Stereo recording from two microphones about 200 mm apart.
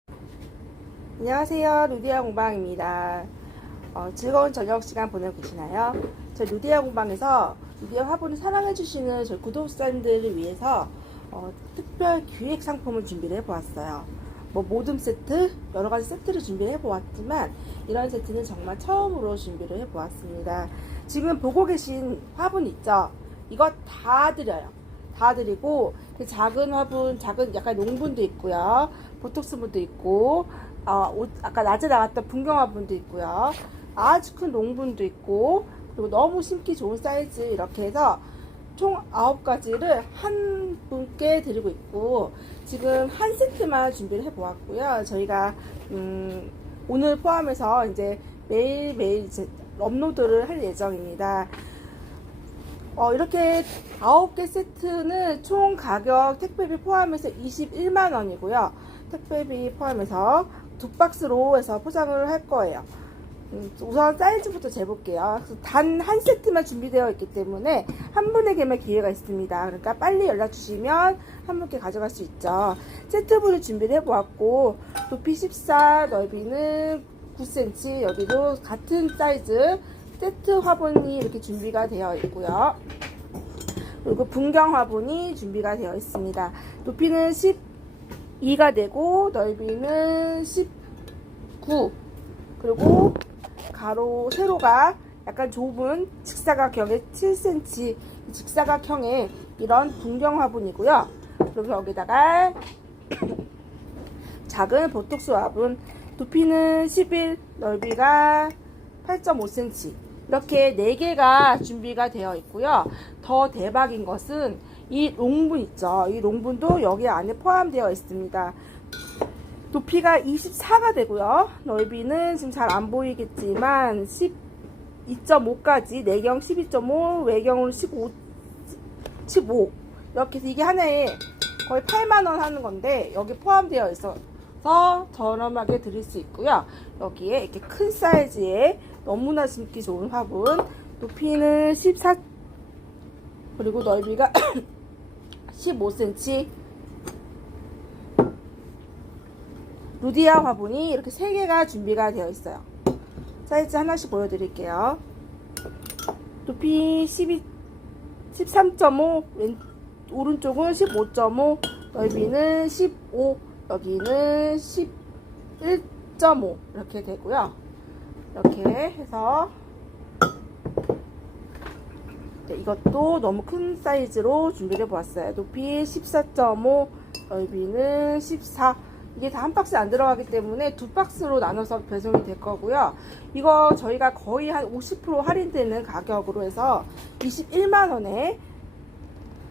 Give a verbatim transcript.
안녕하세요, 루디아 공방입니다. 어, 즐거운 저녁 시간 보내고 계시나요? 저 루디아 공방에서 루디아 화분을 사랑해주시는 저희 구독자님들을 위해서 어, 특별 기획 상품을 준비를 해보았어요. 뭐 모듬 세트, 여러가지 세트를 준비를 해보았지만 이런 세트는 정말 처음으로 준비를 해보았습니다. 지금 보고 계신 화분 있죠? 이거 다 드려요. 다 드리고 작은 화분, 작은 약간 농분도 있고요, 보톡스분도 있고, 어, 아까 낮에 나왔던 분경 화분도 있고요, 아주 큰 농분도 있고, 그리고 너무 심기 좋은 사이즈, 이렇게 해서 총 아홉 가지를 한 분께 드리고 있고, 지금 한 세트만 준비를 해 보았고요. 저희가 음, 오늘 포함해서 이제 매일매일 이제 업로드를 할 예정입니다. 어, 이렇게 아홉 개 세트는 총 가격 택배비 포함해서 이십일만 원이고요. 택배비 포함해서 두 박스로 해서 포장을 할 거예요. 음, 우선 사이즈부터 재볼게요. 단 한 세트만 준비되어 있기 때문에 한 분에게만 기회가 있습니다. 그러니까 빨리 연락 주시면 한 분께 가져갈 수 있죠. 세트분을 준비를 해보았고, 높이 십사, 넓이는 구 센티미터, 여기도 같은 사이즈 세트 화분이 이렇게 준비가 되어 있고요. 그리고 분경 화분이 준비가 되어 있습니다. 높이는 십이가 되고 넓이는 십구, 그리고 가로 세로가 약간 좁은 직사각형의 칠 센티미터 직사각형의 이런 분경 화분이고요. 그리고 여기다가 작은 보톡스 화분, 높이는 십일, 넓이가 팔 점 오 센티미터, 이렇게 네 개가 준비가 되어 있고요. 더 대박인 것은 이 농분 있죠. 이 농분도 여기 안에 포함되어 있습니다. 높이가 이십사가 되고요. 넓이는 지금 잘 안 보이겠지만 십이 점 오까지, 내경 십이 점 오, 외경으로 십오, 십오, 이렇게 해서 이게 하나에 거의 팔만 원 하는 건데 여기 포함되어 있어서 저렴하게 드릴 수 있고요. 여기에 이렇게 큰 사이즈의 너무나 심기 좋은 화분, 높이는 십사, 그리고 넓이가 십오 센티미터 루디아 화분이 이렇게 세 개가 준비가 되어 있어요. 사이즈 하나씩 보여드릴게요. 높이 십이, 십삼 점 오, 왼, 오른쪽은 십오 점 오, 넓이는 십오, 여기는 십일 점 오 이렇게 되고요. 이렇게 해서 네, 이것도 너무 큰 사이즈로 준비를 해보았어요. 높이 십사 점 오, 넓이는 십사, 이게 다 한 박스에 안 들어가기 때문에 두 박스로 나눠서 배송이 될 거고요. 이거 저희가 거의 한 오십 퍼센트 할인되는 가격으로 해서 이십일만 원에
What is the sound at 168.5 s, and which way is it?
A woman's voice, 15° right (ahead or behind).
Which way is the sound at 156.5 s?
10° right (ahead or behind).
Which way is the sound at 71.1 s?
15° right (ahead or behind).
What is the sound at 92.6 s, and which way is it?
A woman's voice, 15° right (ahead or behind).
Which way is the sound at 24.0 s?
25° right (ahead or behind).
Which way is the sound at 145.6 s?
20° right (ahead or behind).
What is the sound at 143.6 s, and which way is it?
Speech, 25° right (ahead or behind).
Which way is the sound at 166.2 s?
15° right (ahead or behind).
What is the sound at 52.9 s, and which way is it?
A woman's voice, 20° right (ahead or behind).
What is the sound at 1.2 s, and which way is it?
A woman's voice, 20° right (ahead or behind).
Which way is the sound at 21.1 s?
15° right (ahead or behind).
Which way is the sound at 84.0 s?
15° right (ahead or behind).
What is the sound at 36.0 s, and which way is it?
A woman's voice, 25° right (ahead or behind).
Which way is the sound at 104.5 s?
15° right (ahead or behind).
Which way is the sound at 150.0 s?
15° right (ahead or behind).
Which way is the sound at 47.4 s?
15° right (ahead or behind).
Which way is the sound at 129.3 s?
15° right (ahead or behind).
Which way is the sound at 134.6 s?
5° right (ahead or behind).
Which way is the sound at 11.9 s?
20° right (ahead or behind).